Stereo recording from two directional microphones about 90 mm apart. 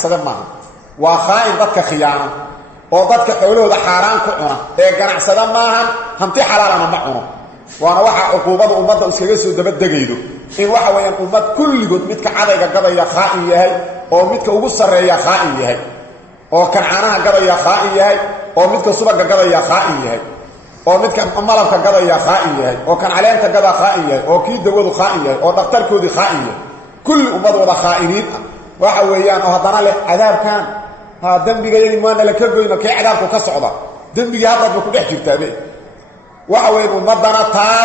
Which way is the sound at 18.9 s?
25° left (ahead or behind).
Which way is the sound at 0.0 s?
25° left (ahead or behind).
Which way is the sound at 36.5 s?
25° left (ahead or behind).